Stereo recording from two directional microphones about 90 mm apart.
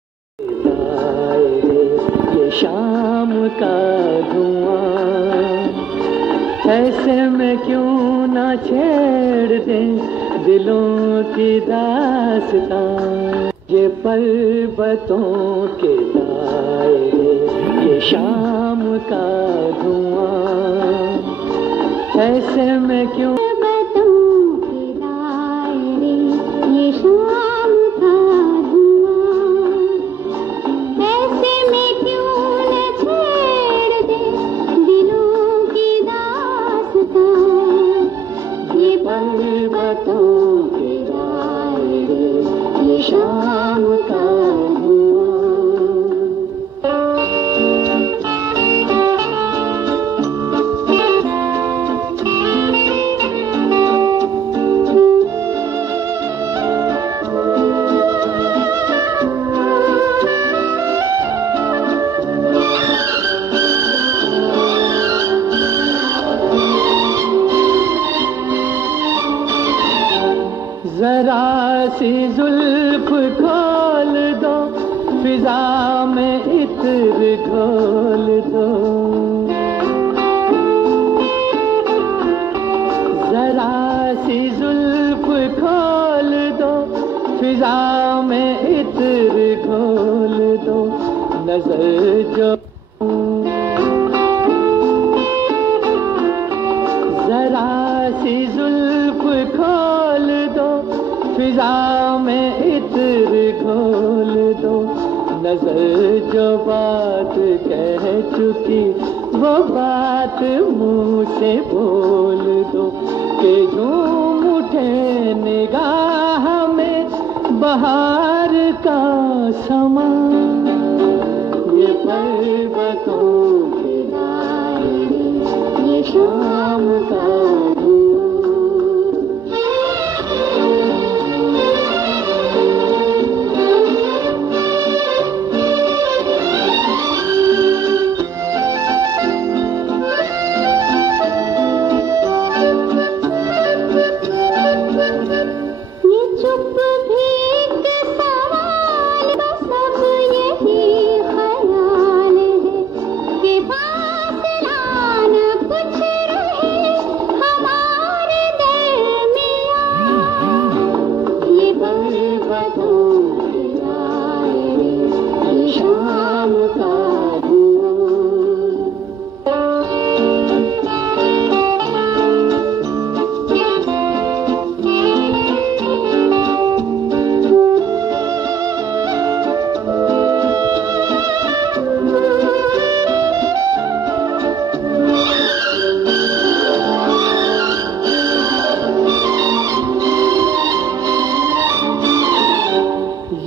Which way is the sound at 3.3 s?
Centre (ahead or behind).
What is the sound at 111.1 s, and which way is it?
Music, 40° right (ahead or behind).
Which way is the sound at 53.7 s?
40° right (ahead or behind).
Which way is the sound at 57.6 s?
40° right (ahead or behind).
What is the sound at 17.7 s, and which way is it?
Music, centre (ahead or behind).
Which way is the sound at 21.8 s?
20° right (ahead or behind).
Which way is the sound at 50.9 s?
40° right (ahead or behind).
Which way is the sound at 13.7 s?
25° right (ahead or behind).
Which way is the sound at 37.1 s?
35° right (ahead or behind).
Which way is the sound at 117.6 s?
40° right (ahead or behind).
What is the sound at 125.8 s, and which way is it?
Music, 40° right (ahead or behind).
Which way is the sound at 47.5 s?
40° right (ahead or behind).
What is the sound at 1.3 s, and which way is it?
Music, 20° right (ahead or behind).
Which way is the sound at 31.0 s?
25° right (ahead or behind).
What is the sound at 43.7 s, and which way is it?
Music, 35° right (ahead or behind).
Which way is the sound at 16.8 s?
20° right (ahead or behind).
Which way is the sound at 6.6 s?
10° right (ahead or behind).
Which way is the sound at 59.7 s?
35° right (ahead or behind).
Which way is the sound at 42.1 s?
45° right (ahead or behind).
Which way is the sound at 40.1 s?
25° right (ahead or behind).